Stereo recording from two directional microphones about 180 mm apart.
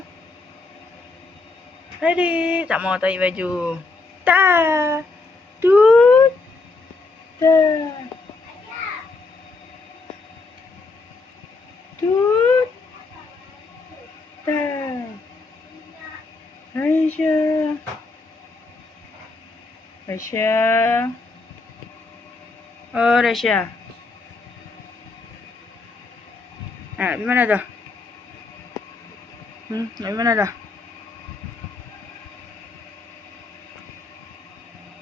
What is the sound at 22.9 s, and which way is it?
Speech, 5° right (ahead or behind).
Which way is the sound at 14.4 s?
15° left (ahead or behind).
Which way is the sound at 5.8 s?
Centre (ahead or behind).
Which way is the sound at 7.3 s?
15° left (ahead or behind).